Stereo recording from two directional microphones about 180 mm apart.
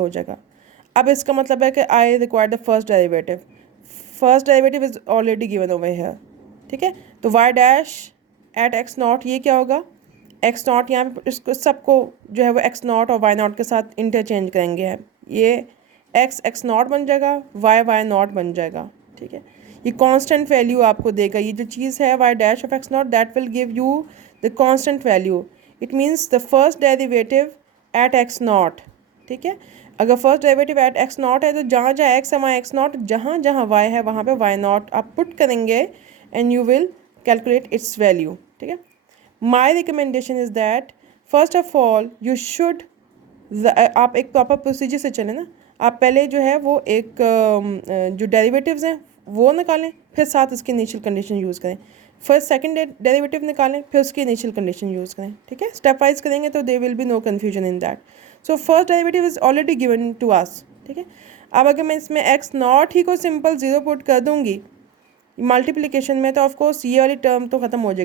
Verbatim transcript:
हो जाएगा। अब इसका मतलब है कि I require the first derivative, first derivative is already given over here, ठीक है। तो Y dash at x not, ये क्या होगा, एक्स नॉट, यहाँ पे इसको सबको जो है वो एक्स नॉट और वाई नॉट के साथ इंटरचेंज करेंगे हम, ये एक्स एक्स नॉट बन जाएगा, वाई वाई नॉट बन जाएगा, ठीक है। ये कांस्टेंट वैल्यू आपको देगा, ये जो चीज़ है Y dash of x not that will give you the constant value, it means the first derivative eight x not, ठीक है। अगर first derivative eight x not है तो जहाँ जहाँ एक्स है वहाँ एक्स नॉट, जहाँ जहाँ वाई है वहाँ पे वाई नॉट आप पुट करेंगे and you will calculate its value, ठीक है। My recommendation is that first of all you should, आप एक प्रॉपर प्रोसीजर से चलें ना, आप पहले जो है वो एक जो डेरिवेटिव्स हैं वो निकालें, फिर साथ उसकी इनिशियल कंडीशन यूज़ करें, फर्स्ट सेकंड डेरिवेटिव निकालें, फिर उसकी इनिशियल कंडीशन यूज़ करें, ठीक है। स्टेप वाइज करेंगे तो there will be no confusion in that. So first derivative is already given to us, ठीक है। अब अगर मैं इसमें एक्स नॉट ही को सिंपल ज़ीरो पुट कर दूँगी मल्टीप्लिकेशन में तो ऑफकोर्स ये वाली टर्म तो ख़त्म हो जाएगी।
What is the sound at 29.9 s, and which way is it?
Speech, 40° right (ahead or behind).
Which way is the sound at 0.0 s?
40° right (ahead or behind).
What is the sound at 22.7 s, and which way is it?
Speech, 40° right (ahead or behind).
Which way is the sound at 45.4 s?
40° right (ahead or behind).